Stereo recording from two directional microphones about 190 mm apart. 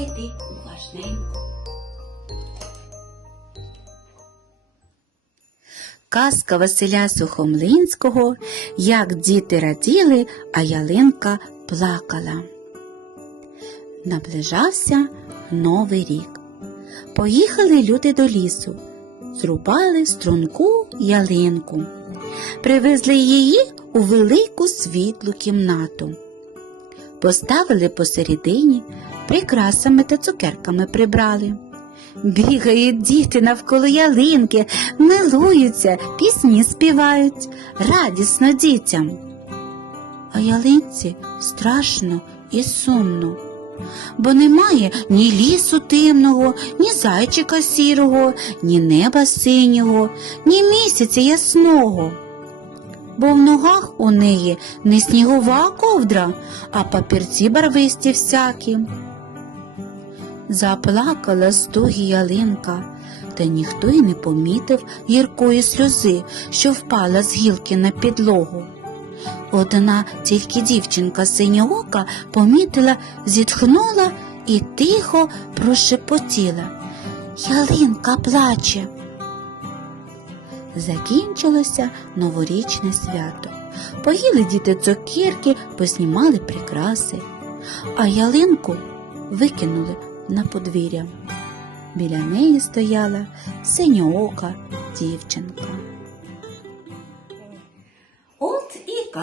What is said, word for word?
Ти уважненько. Казка Василя Сухомлинського «Як діти раділи, а ялинка плакала». Наближався Новий рік. Поїхали люди до лісу, зрубали струнку ялинку. Привезли її у велику світлу кімнату. Поставили посередині, прикрасами та цукерками прибрали. Бігають діти навколо ялинки, милуються, пісні співають, радісно дітям. А ялинці страшно і сумно, бо немає ні лісу темного, ні зайчика сірого, ні неба синього, ні місяця ясного. Бо в ногах у неї не снігова ковдра, а папірці барвисті всякі. Заплакала стугі ялинка, та ніхто й не помітив гіркої сльози, що впала з гілки на підлогу. Одна тільки дівчинка синьоока помітила, зітхнула і тихо прошепотіла: «Ялинка плаче». Закінчилося новорічне свято. Поїли діти цукерки, познімали прикраси, а ялинку викинули на подвір'я. Біля неї стояла синьоока дівчинка.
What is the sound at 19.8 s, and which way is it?
Speech, 50° right (ahead or behind).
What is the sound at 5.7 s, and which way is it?
A woman's voice, 45° right (ahead or behind).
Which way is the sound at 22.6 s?
50° right (ahead or behind).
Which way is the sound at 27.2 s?
45° right (ahead or behind).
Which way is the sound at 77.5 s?
40° right (ahead or behind).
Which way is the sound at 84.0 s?
45° right (ahead or behind).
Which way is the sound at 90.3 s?
40° right (ahead or behind).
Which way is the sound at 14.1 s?
40° right (ahead or behind).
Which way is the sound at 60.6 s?
45° right (ahead or behind).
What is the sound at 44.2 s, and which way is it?
A woman's voice, 45° right (ahead or behind).